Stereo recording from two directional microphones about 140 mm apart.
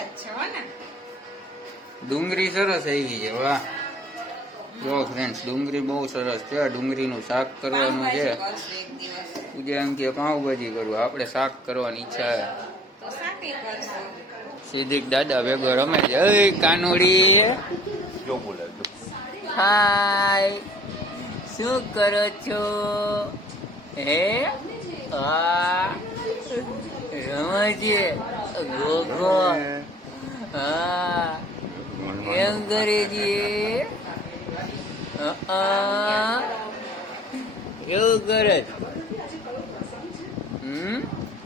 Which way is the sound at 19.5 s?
25° left (ahead or behind).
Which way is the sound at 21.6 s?
25° left (ahead or behind).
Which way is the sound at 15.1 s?
5° right (ahead or behind).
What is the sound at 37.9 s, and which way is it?
Speech, 60° left (ahead or behind).